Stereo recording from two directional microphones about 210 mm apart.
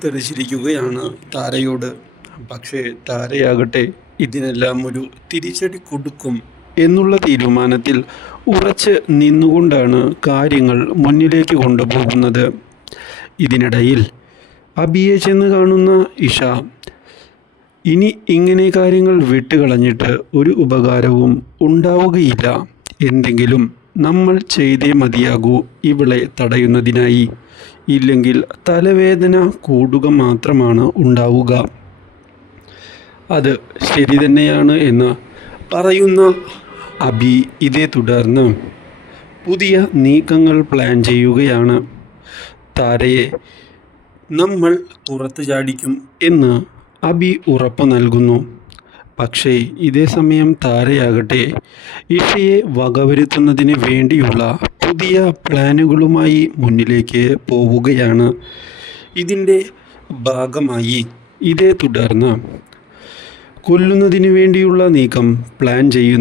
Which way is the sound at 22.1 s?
55° left (ahead or behind).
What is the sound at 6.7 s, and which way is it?
Speech, 50° left (ahead or behind).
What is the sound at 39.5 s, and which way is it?
Speech, 45° left (ahead or behind).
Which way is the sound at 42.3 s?
45° left (ahead or behind).